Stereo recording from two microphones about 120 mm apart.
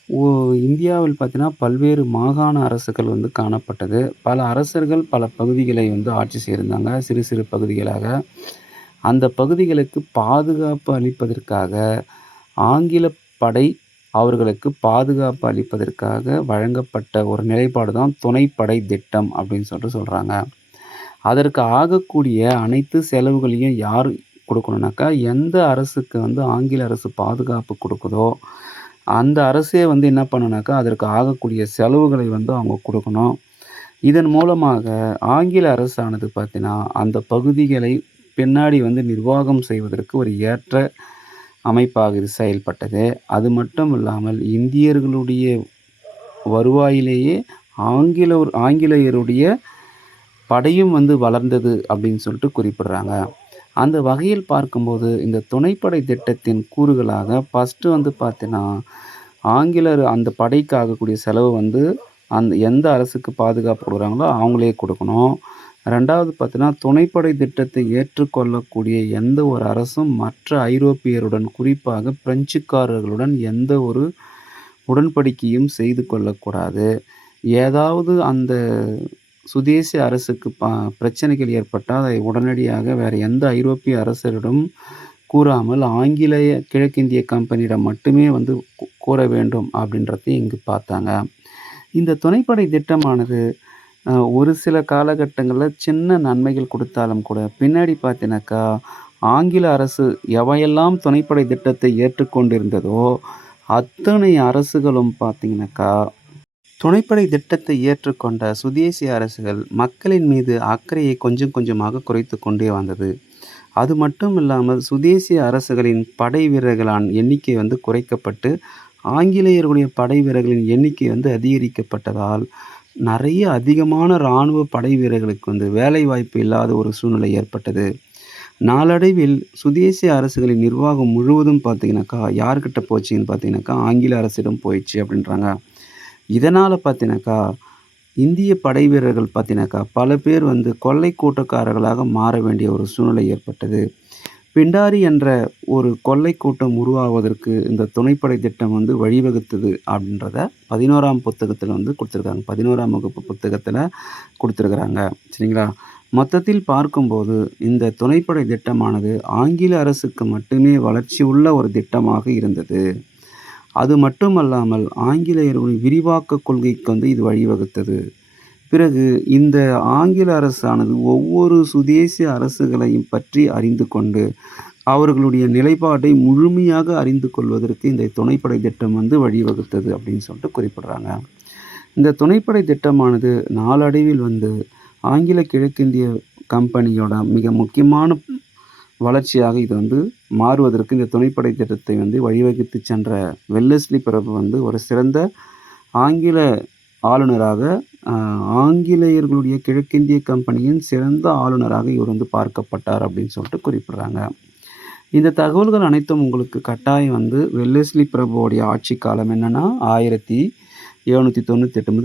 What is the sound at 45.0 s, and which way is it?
Speech, 15° left (ahead or behind).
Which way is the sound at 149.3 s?
25° left (ahead or behind).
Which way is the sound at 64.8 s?
10° left (ahead or behind).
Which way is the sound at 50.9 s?
10° left (ahead or behind).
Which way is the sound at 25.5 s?
15° left (ahead or behind).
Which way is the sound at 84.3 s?
10° left (ahead or behind).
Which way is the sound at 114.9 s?
15° right (ahead or behind).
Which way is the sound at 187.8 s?
10° right (ahead or behind).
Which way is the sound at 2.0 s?
40° left (ahead or behind).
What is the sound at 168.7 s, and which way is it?
Speech, 15° right (ahead or behind).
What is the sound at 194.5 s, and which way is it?
Speech, 20° right (ahead or behind).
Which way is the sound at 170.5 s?
15° left (ahead or behind).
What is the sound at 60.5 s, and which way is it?
Speech, 5° right (ahead or behind).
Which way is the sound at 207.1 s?
30° left (ahead or behind).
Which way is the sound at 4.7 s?
40° left (ahead or behind).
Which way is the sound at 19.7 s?
40° left (ahead or behind).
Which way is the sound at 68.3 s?
5° right (ahead or behind).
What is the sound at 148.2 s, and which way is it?
Speech, 10° right (ahead or behind).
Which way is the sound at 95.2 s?
20° left (ahead or behind).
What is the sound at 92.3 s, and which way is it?
Speech, 25° left (ahead or behind).